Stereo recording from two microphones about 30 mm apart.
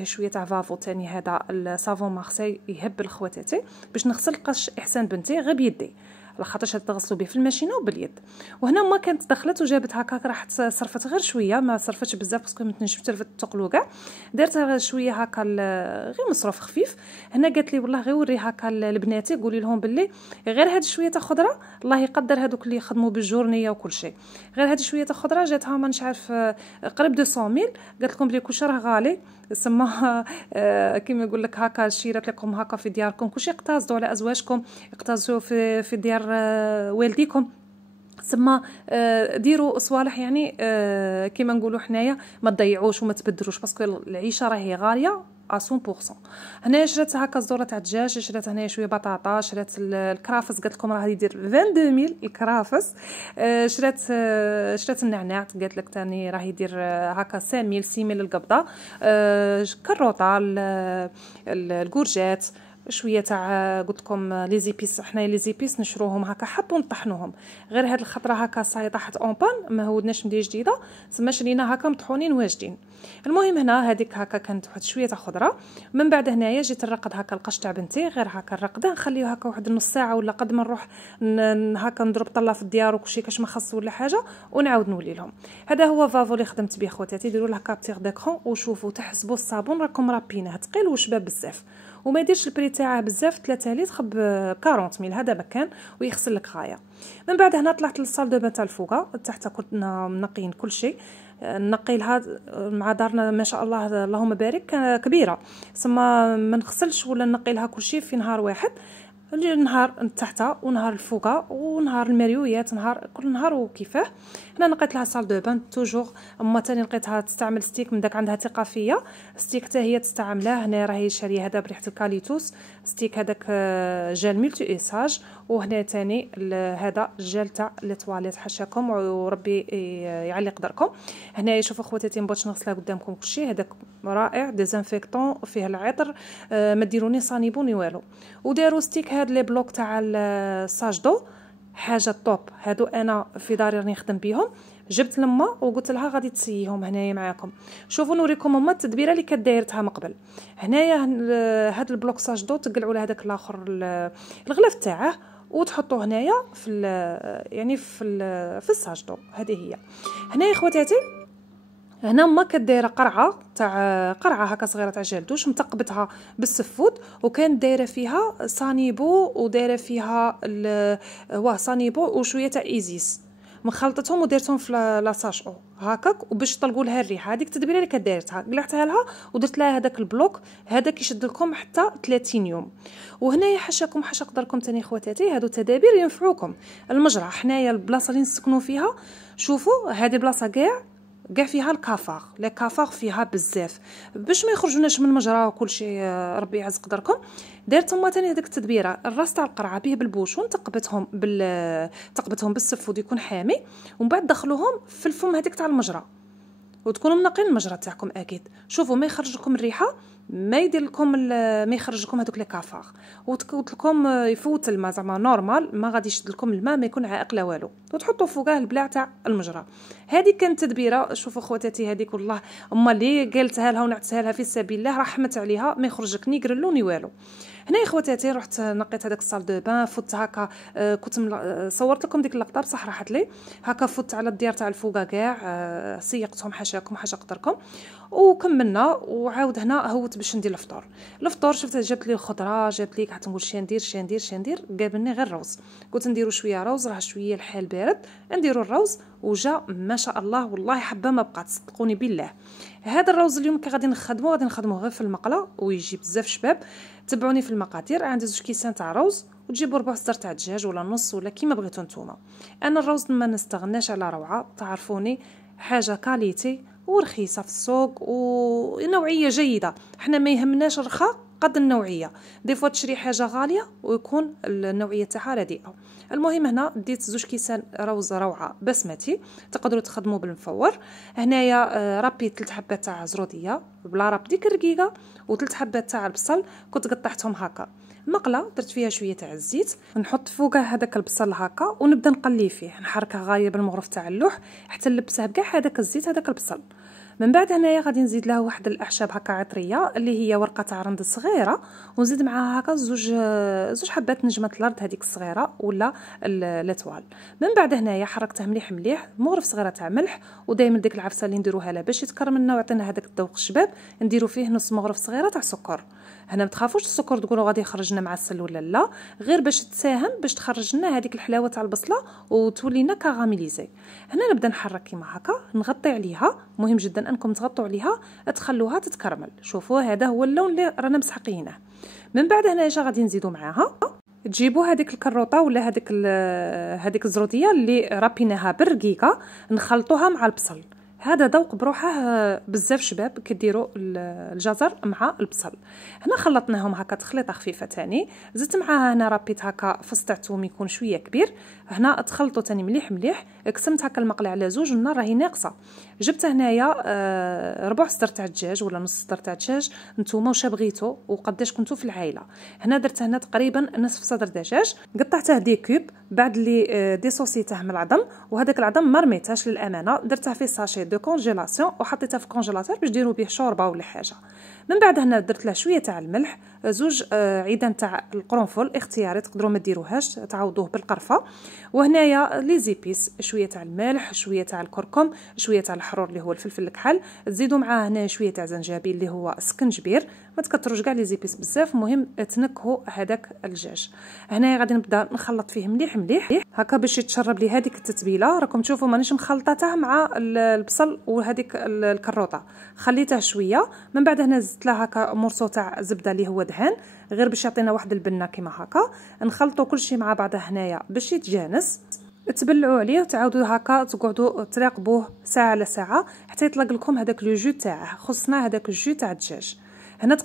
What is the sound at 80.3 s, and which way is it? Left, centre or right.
A woman's voice, right.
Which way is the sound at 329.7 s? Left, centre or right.
Right.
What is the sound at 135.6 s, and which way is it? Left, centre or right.
A woman's voice, right.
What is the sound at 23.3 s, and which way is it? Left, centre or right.
Speech, right.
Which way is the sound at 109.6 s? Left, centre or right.
Right.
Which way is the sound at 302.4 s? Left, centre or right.
Right.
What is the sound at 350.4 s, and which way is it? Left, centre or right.
Speech, right.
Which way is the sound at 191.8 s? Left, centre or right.
Right.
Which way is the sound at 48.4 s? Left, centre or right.
Right.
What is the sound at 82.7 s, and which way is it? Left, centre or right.
Speech, right.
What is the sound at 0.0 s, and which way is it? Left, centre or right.
Speech, right.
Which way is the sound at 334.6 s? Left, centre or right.
Right.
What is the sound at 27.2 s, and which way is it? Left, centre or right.
A woman's voice, right.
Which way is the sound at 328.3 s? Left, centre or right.
Right.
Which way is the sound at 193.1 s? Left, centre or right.
Centre.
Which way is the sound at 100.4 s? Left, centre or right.
Right.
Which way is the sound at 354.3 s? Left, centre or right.
Right.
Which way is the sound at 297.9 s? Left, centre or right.
Right.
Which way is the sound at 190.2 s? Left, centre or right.
Right.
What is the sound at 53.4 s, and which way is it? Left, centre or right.
Speech, right.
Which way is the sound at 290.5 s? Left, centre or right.
Right.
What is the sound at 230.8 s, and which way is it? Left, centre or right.
A woman's voice, right.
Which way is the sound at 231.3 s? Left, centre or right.
Right.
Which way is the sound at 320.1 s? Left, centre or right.
Right.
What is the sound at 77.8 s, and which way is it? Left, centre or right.
A woman's voice, right.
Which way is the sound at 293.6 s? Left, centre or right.
Right.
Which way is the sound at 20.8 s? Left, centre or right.
Right.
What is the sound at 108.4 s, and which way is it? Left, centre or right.
Speech, right.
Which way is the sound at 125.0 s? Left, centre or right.
Right.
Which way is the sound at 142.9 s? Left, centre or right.
Right.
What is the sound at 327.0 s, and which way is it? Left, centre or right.
Speech, right.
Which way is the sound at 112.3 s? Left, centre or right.
Right.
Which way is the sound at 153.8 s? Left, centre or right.
Right.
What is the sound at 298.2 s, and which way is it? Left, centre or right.
Speech, right.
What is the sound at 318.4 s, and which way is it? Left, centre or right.
Speech, right.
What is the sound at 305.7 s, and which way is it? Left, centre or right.
A woman's voice, right.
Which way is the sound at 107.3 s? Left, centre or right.
Right.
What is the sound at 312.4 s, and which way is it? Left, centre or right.
Speech, right.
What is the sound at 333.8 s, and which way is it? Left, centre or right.
Plop, right.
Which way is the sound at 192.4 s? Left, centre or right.
Right.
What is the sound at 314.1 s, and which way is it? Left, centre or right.
Speech, right.